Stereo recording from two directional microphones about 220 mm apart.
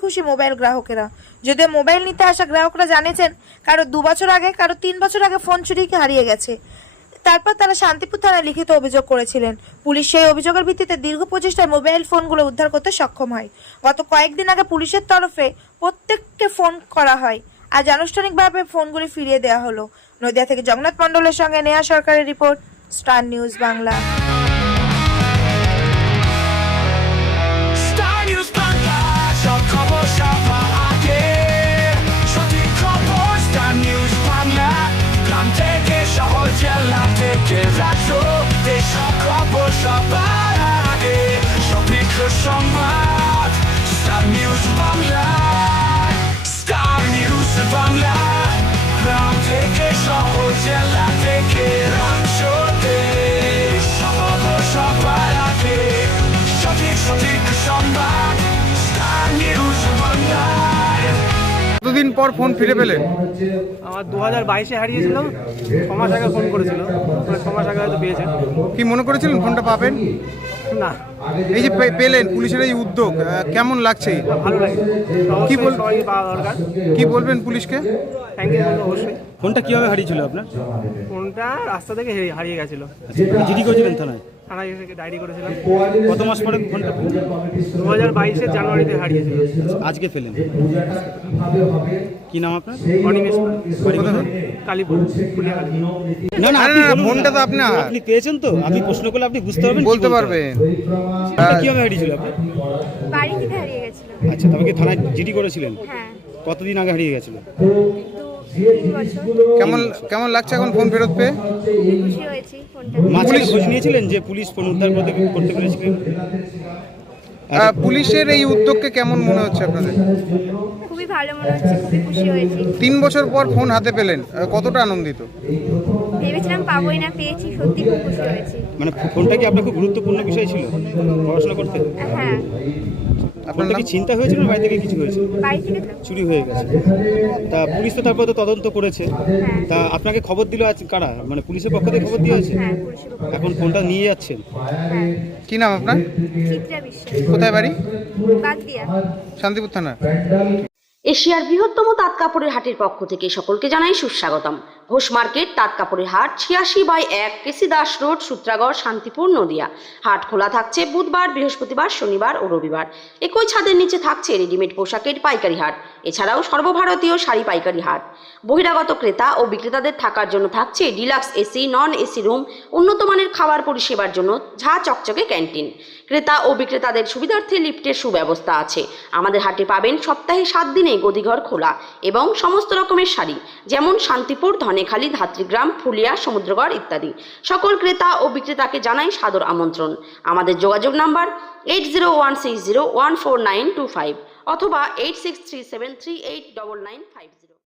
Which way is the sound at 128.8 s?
35° left (ahead or behind).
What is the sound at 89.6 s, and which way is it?
A man's voice, 30° left (ahead or behind).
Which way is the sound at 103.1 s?
10° left (ahead or behind).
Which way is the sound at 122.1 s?
5° left (ahead or behind).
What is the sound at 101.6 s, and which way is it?
Speech, 35° left (ahead or behind).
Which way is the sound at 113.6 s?
35° left (ahead or behind).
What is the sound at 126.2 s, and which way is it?
A woman's voice, 5° left (ahead or behind).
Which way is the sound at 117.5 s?
Centre (ahead or behind).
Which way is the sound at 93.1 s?
5° left (ahead or behind).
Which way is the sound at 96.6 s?
5° left (ahead or behind).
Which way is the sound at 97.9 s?
35° left (ahead or behind).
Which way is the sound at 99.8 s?
Centre (ahead or behind).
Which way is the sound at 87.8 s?
10° left (ahead or behind).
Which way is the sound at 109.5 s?
Centre (ahead or behind).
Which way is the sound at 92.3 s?
30° left (ahead or behind).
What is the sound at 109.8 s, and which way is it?
Speech, centre (ahead or behind).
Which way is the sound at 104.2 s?
35° left (ahead or behind).